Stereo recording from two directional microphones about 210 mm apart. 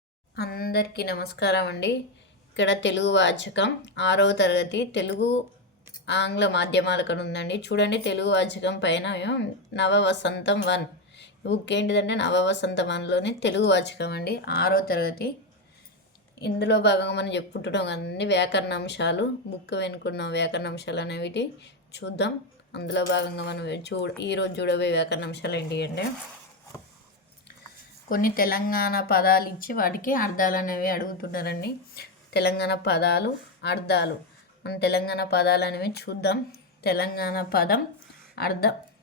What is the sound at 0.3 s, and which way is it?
A woman's voice, 45° left (ahead or behind).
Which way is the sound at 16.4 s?
55° left (ahead or behind).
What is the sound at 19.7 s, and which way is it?
Speech, 55° left (ahead or behind).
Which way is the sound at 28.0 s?
40° left (ahead or behind).